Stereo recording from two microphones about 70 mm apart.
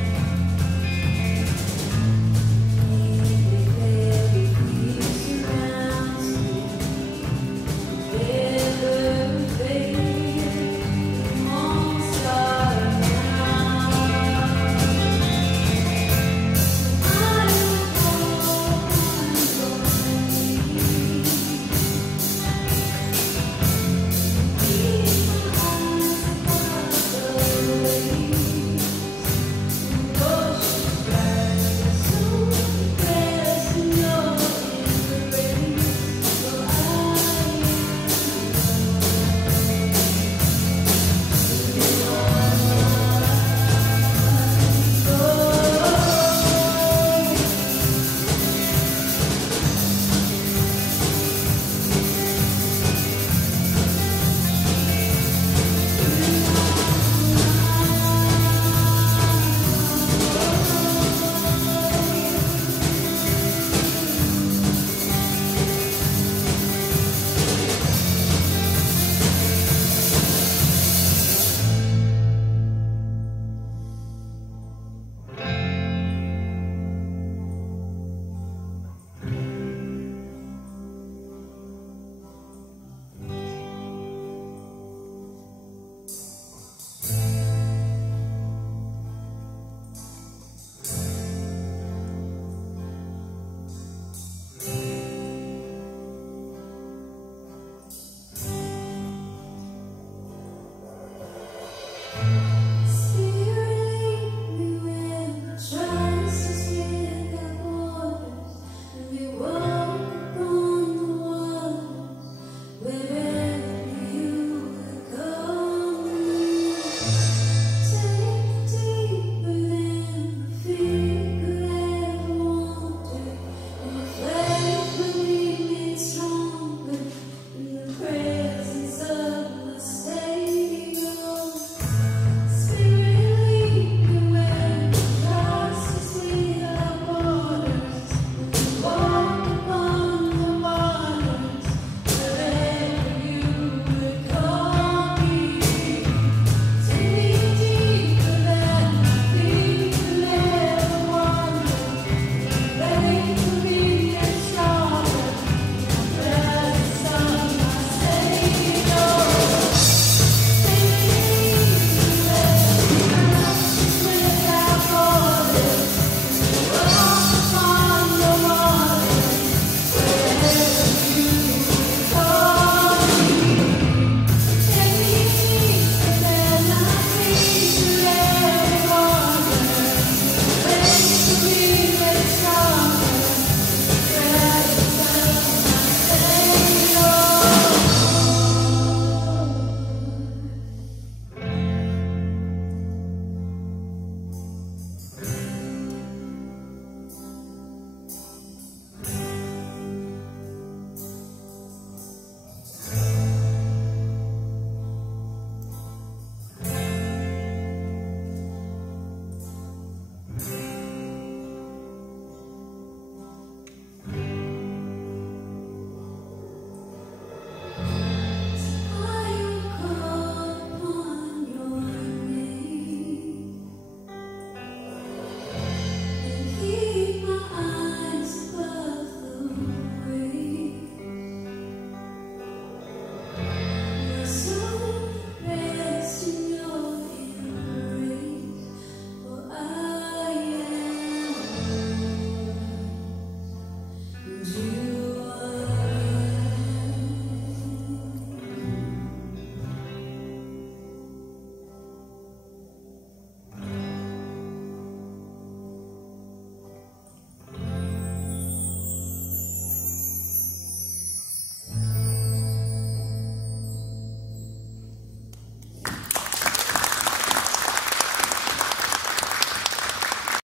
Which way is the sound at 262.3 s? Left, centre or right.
Left.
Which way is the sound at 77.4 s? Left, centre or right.
Centre.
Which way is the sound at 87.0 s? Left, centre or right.
Left.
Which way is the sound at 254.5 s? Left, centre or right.
Centre.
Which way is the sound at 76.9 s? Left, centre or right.
Centre.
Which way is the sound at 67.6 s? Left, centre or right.
Centre.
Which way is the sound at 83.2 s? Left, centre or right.
Left.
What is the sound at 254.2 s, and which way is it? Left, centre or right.
Music, left.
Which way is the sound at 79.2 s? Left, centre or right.
Left.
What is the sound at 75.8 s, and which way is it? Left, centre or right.
Music, centre.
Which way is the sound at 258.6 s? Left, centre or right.
Centre.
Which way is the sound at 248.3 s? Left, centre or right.
Left.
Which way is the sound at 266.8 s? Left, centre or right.
Centre.